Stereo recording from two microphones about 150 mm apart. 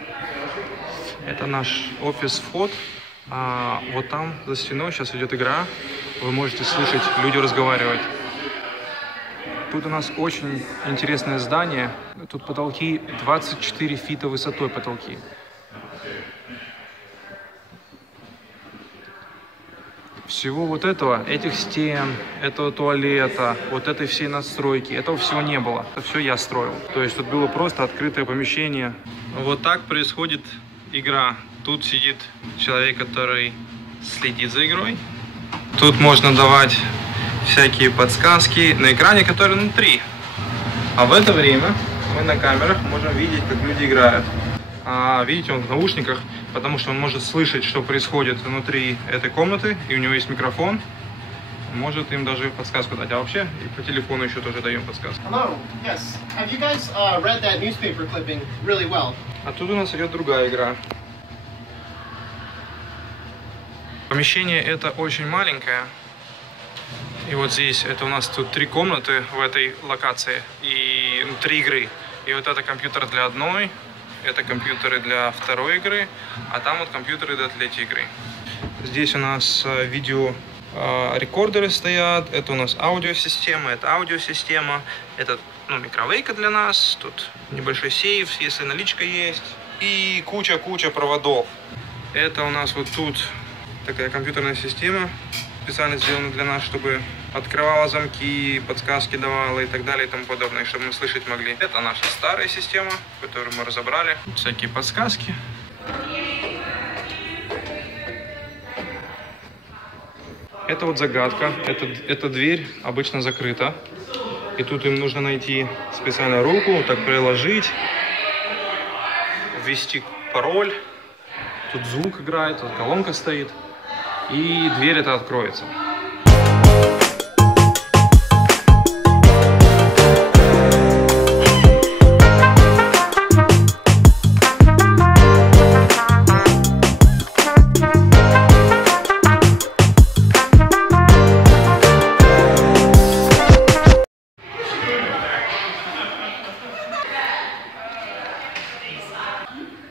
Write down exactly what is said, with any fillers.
Это наш офис, вход. А вот там за стеной сейчас идет игра. Вы можете слышать, люди разговаривают. Тут у нас очень интересное здание. Тут потолки двадцать четыре фита высотой потолки. Всего вот этого, этих стен, этого туалета, вот этой всей надстройки, этого всего не было. Это все я строил. То есть тут было просто открытое помещение. Вот так происходит игра. Тут сидит человек, который следит за игрой. Тут можно давать всякие подсказки на экране, который внутри. А в это время мы на камерах можем видеть, как люди играют. А видите, он в наушниках, потому что он может слышать, что происходит внутри этой комнаты, и у него есть микрофон. Может им даже подсказку дать. А вообще и по телефону еще тоже даем подсказку. Hello. Yes. Have you guys uh, read that newspaper clipping really well? А тут у нас идет другая игра. Помещение это очень маленькое. И вот здесь, это у нас тут три комнаты в этой локации и ну, три игры. И вот это компьютер для одной. Это компьютеры для второй игры, а там вот компьютеры для третьей игры. Здесь у нас видеорекордеры стоят, это у нас аудиосистема, это аудиосистема, это ну, микровейка для нас, тут небольшой сейф, если наличка есть, и куча-куча проводов. Это у нас вот тут такая компьютерная система, специально сделана для нас, чтобы открывала замки, подсказки давала и так далее и тому подобное, чтобы мы слышать могли. Это наша старая система, которую мы разобрали. Всякие подсказки. Это вот загадка. Это, эта дверь обычно закрыта. И тут им нужно найти специальную руку, так приложить, ввести пароль. Тут звук играет, тут колонка стоит. И дверь эта откроется.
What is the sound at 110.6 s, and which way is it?
A man's voice, 5° left (ahead or behind).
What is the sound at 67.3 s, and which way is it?
Speech, centre (ahead or behind).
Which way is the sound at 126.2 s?
Centre (ahead or behind).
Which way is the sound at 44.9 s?
5° right (ahead or behind).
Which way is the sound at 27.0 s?
20° left (ahead or behind).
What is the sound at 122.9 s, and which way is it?
Speech, 20° right (ahead or behind).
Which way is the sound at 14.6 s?
15° right (ahead or behind).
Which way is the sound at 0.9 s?
Centre (ahead or behind).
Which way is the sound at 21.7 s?
Centre (ahead or behind).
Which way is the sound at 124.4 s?
15° right (ahead or behind).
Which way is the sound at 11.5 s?
5° right (ahead or behind).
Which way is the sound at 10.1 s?
Centre (ahead or behind).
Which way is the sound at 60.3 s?
20° right (ahead or behind).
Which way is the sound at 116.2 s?
15° left (ahead or behind).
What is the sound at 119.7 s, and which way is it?
A man's voice, 5° left (ahead or behind).